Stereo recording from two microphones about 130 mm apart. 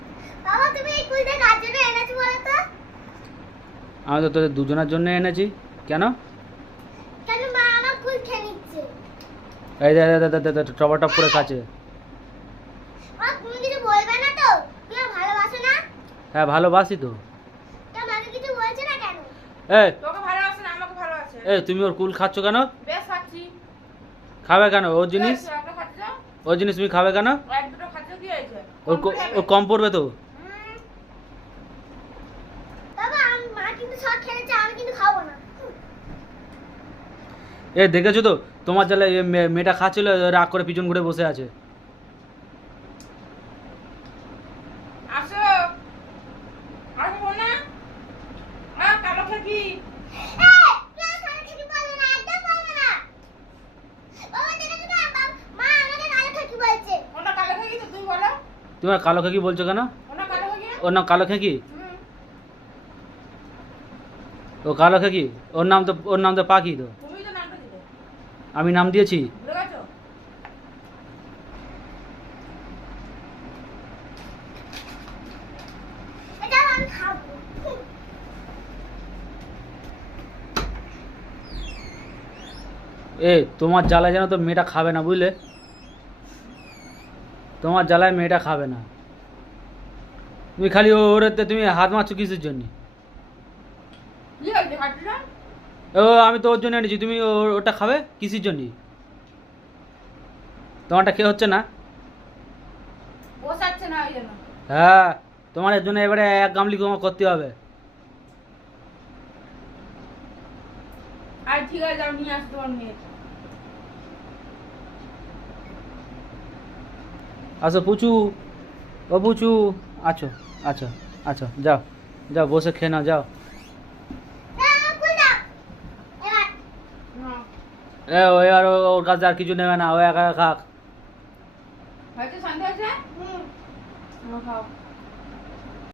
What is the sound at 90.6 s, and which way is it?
A man's voice, 5° right (ahead or behind).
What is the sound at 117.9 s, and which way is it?
Speech, 40° right (ahead or behind).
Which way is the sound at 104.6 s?
5° right (ahead or behind).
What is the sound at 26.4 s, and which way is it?
A man's voice, centre (ahead or behind).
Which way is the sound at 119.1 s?
20° right (ahead or behind).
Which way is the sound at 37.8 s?
Centre (ahead or behind).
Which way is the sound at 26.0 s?
10° left (ahead or behind).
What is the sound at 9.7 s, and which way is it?
A man's voice, 5° right (ahead or behind).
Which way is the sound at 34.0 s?
Centre (ahead or behind).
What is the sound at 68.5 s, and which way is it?
Speech, 5° right (ahead or behind).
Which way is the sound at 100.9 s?
5° right (ahead or behind).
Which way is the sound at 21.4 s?
Centre (ahead or behind).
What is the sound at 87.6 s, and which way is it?
A man's voice, 15° right (ahead or behind).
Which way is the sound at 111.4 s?
15° left (ahead or behind).